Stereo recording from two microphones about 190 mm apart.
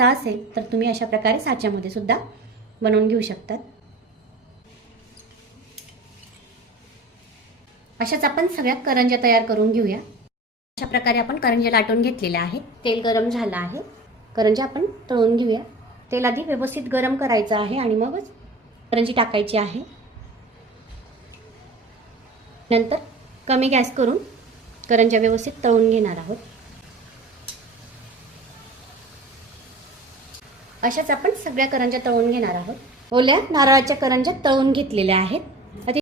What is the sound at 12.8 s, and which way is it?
A woman's voice, 25° left (ahead or behind).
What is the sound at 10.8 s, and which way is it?
Speech, 55° left (ahead or behind).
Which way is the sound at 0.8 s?
60° right (ahead or behind).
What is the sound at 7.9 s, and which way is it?
A woman's voice, 50° right (ahead or behind).